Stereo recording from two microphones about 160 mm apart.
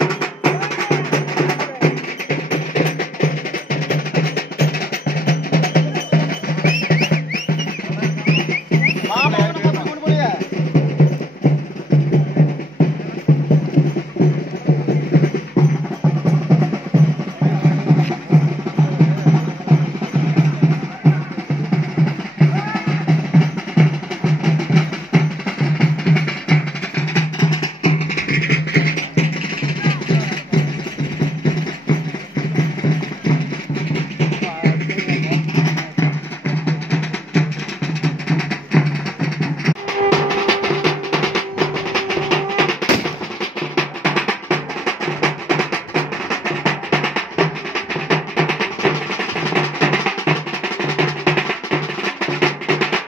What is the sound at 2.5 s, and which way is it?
Music, 50° left (ahead or behind).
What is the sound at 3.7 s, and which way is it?
Music, 70° left (ahead or behind).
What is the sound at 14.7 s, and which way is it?
Music, 75° left (ahead or behind).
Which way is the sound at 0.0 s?
35° left (ahead or behind).